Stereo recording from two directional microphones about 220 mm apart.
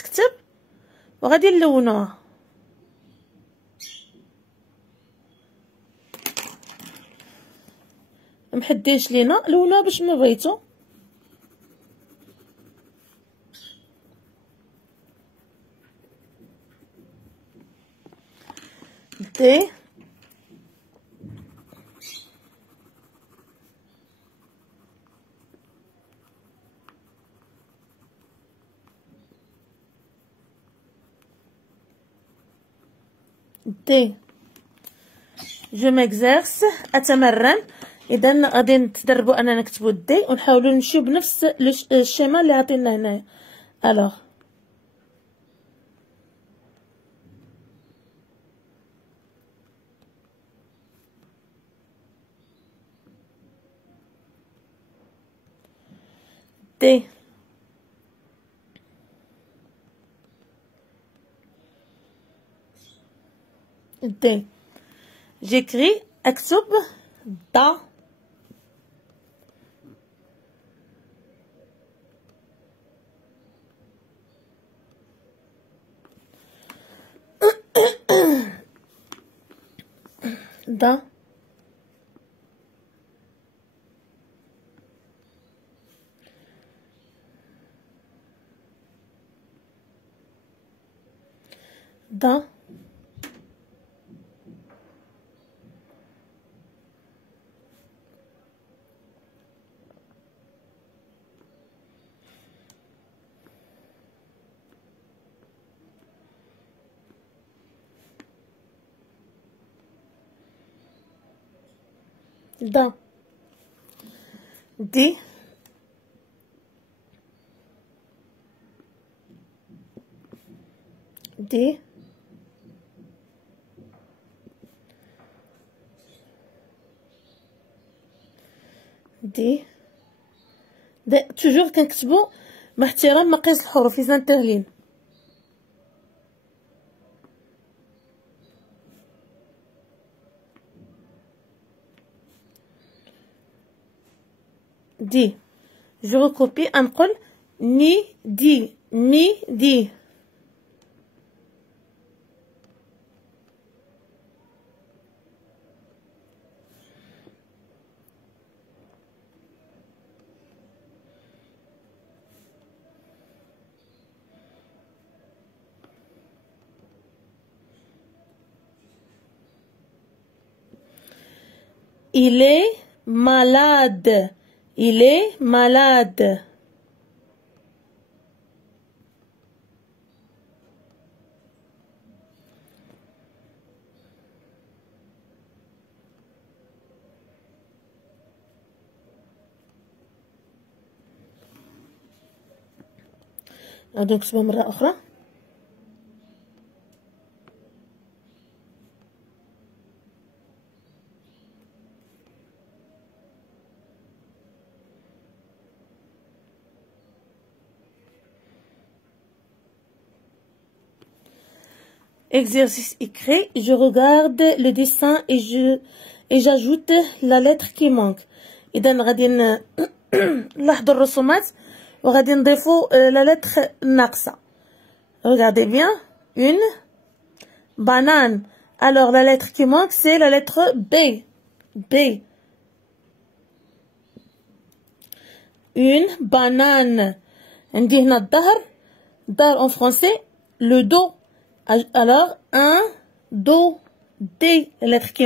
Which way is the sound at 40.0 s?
20° left (ahead or behind).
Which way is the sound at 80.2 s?
35° left (ahead or behind).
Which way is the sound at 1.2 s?
Centre (ahead or behind).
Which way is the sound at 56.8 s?
5° left (ahead or behind).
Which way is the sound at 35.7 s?
5° right (ahead or behind).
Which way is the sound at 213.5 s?
25° left (ahead or behind).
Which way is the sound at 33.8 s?
20° left (ahead or behind).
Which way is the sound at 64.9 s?
Centre (ahead or behind).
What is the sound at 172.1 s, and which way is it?
Speech, 25° left (ahead or behind).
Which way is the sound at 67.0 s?
25° left (ahead or behind).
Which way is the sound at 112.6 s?
30° left (ahead or behind).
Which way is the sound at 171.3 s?
25° left (ahead or behind).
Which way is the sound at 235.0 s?
30° left (ahead or behind).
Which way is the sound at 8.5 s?
25° left (ahead or behind).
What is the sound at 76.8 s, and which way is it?
Throat clearing, 15° left (ahead or behind).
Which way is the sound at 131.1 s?
30° left (ahead or behind).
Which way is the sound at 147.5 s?
30° left (ahead or behind).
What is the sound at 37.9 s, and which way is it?
Speech, 15° left (ahead or behind).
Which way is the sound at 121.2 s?
35° left (ahead or behind).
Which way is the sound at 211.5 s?
10° left (ahead or behind).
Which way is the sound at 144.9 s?
30° left (ahead or behind).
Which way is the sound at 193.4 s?
30° left (ahead or behind).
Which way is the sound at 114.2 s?
15° left (ahead or behind).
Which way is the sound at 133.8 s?
15° left (ahead or behind).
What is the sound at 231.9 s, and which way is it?
Speech, 35° left (ahead or behind).